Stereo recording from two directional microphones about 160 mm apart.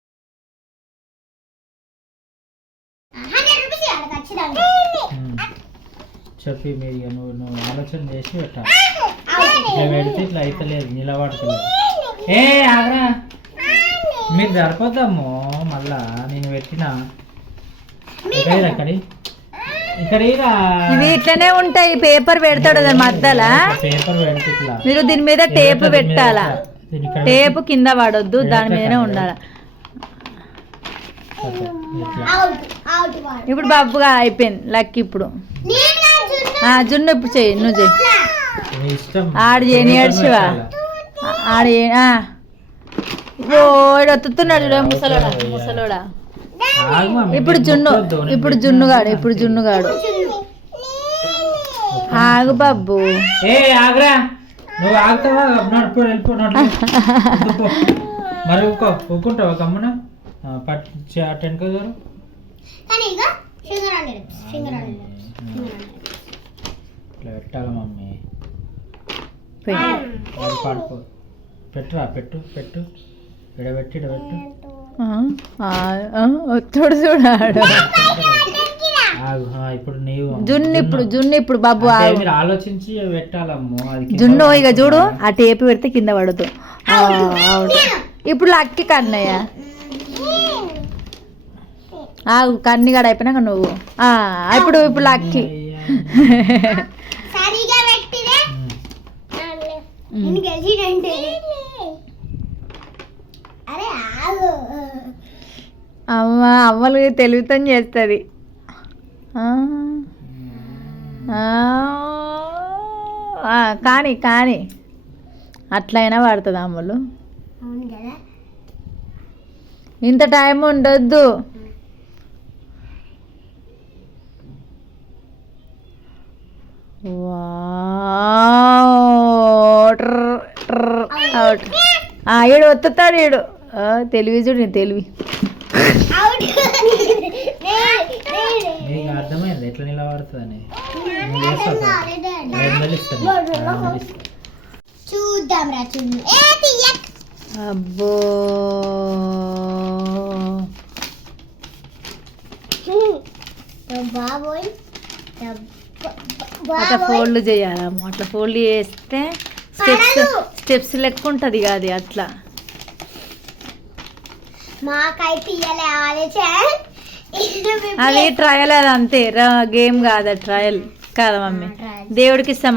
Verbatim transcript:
చెప్పి మీరు నువ్వు నువ్వు ఆలోచన చేసి పెట్టాలి. ఇట్లా పెడితే ఇట్లా అయితలేదు, నిలబడతలేదు. ఏ ఆగ్రా మీరు సరిపోతాము. మళ్ళా నేను పెట్టిన ఇక్కడి ఇక్కడ ఇవి ఇట్లనే ఉంటాయి. పేపర్ పెడతాడు దాని మధ్యలో. పేపర్ పెడితే ఇట్లా మీరు దీని మీద టేప్ పెట్టాలా. టేప్ కింద పడొద్దు, దాని మీదనే ఉండాలి. ఇప్పుడు బాబుగా అయిపోయింది లక్. ఇప్పుడు జున్ను ఇప్పుడు చెయ్యి, నువ్వు చెయ్యి. ఆడు చేయని ఏడ్చివా ఆడ ఒత్తుతున్నాడు ముసలోడా ముసలోడా. ఇప్పుడు జున్ను ఇప్పుడు జున్నుగాడు ఇప్పుడు జున్నుగాడు ఆగు బాబు. ఏ ఆగ్రా నువ్వు ఆగుతావా? మరి ఊకుంటావా కమ్మన పట్టి అటెండ్ కదా. ఇట్లా పెట్టాలి మమ్మీ. పడుకో పెట్టురా పెట్టు పెట్టు ఇడబెట్టి ఇడబెట్టు. చూడు చూడాడు ఇప్పుడు నీవు జున్ను ఇప్పుడు జున్ను ఇప్పుడు బాబు మీరు ఆలోచించి పెట్టాలమ్మో. జున్ను ఇక చూడు ఆ టేపు పెడితే కింద పడదు. ఇప్పుడు లక్కి కన్నయ్య ఆగు కన్నిగాడు అయిపోయినాక నువ్వు ఇప్పుడు ఇప్పుడు లక్కి అమ్మ అమ్మలు తెలివితో చేస్తుంది. కానీ కానీ అట్లయినా పడుతుంది అమ్మలు. ఇంత టైం ఉండొద్దు. ఈడు వత్తుతాడు ఈడు తెలివి చూడు నీ తెలివి. అర్థమైంది ఎట్లా నిలబడుతుంది అబ్బో. అట్లా ఫోల్డ్ చేయాలమ్మో. అట్లా ఫోల్డ్ చేస్తే స్టెప్స్ స్టెప్స్ లెక్క ఉంటుంది కాదు అట్లా. అది ట్రయల్, అది అంతే గేమ్ కాదు ట్రయల్ కాదా మమ్మీ. దేవుడికి ఇస్తాం.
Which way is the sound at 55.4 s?
75° left (ahead or behind).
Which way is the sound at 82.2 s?
60° left (ahead or behind).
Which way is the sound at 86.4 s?
15° left (ahead or behind).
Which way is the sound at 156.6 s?
5° left (ahead or behind).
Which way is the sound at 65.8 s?
60° left (ahead or behind).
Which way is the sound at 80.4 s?
15° left (ahead or behind).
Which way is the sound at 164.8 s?
5° right (ahead or behind).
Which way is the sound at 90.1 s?
20° left (ahead or behind).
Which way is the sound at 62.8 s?
30° left (ahead or behind).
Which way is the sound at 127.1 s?
15° left (ahead or behind).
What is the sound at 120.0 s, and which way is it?
A woman's voice, 20° left (ahead or behind).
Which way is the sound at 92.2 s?
25° left (ahead or behind).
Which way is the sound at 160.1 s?
10° left (ahead or behind).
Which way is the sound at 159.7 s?
10° right (ahead or behind).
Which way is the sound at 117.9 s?
20° left (ahead or behind).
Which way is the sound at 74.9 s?
15° left (ahead or behind).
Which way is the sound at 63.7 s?
45° left (ahead or behind).